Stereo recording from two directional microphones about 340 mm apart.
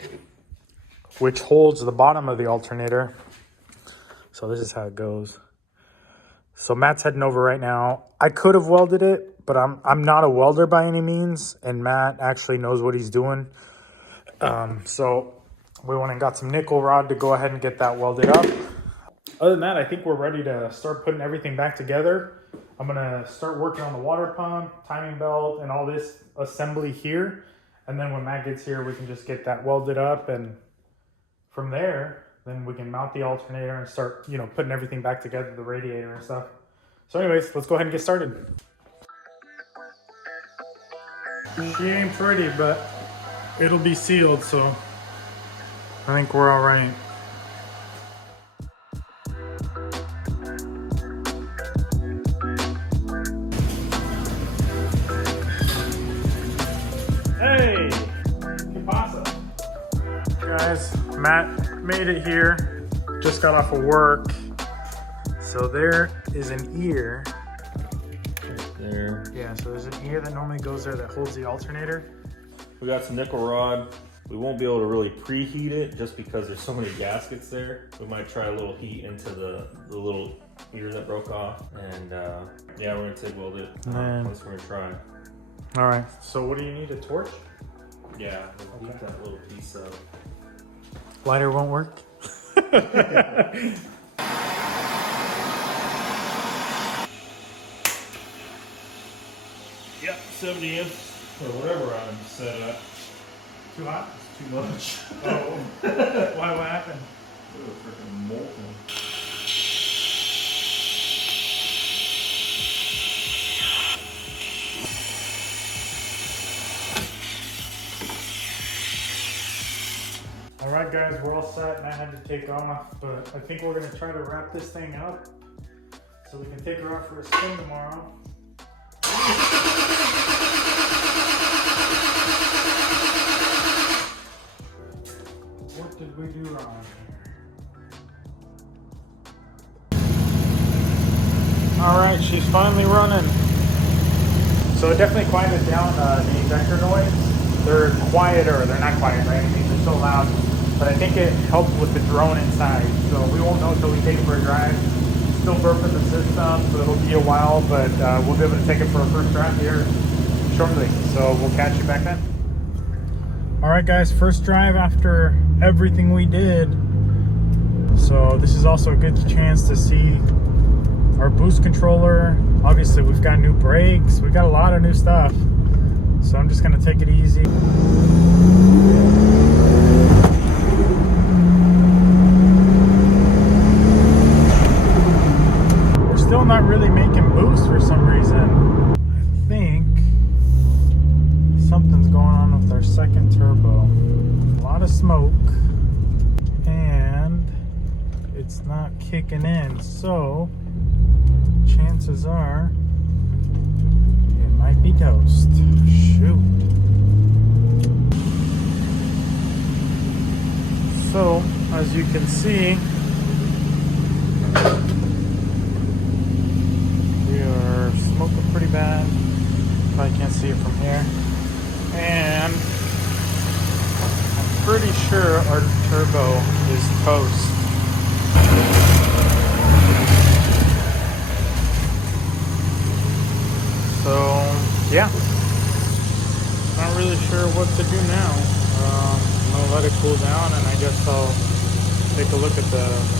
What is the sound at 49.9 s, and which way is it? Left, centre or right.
Music, centre.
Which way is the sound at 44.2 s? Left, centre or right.
Left.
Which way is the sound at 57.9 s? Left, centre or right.
Centre.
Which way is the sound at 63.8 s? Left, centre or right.
Centre.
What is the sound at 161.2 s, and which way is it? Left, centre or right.
Speech, centre.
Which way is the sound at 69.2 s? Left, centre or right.
Centre.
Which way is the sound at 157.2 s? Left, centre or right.
Centre.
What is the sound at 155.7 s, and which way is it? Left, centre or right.
Speech, centre.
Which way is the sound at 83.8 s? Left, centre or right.
Right.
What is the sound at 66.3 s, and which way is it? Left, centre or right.
Music, centre.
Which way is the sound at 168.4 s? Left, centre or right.
Centre.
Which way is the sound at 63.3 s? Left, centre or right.
Centre.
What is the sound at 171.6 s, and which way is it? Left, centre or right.
Speech, centre.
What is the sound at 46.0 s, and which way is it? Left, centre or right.
Speech, centre.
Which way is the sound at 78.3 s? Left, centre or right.
Centre.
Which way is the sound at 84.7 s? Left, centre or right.
Centre.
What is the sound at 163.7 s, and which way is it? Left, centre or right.
Speech, centre.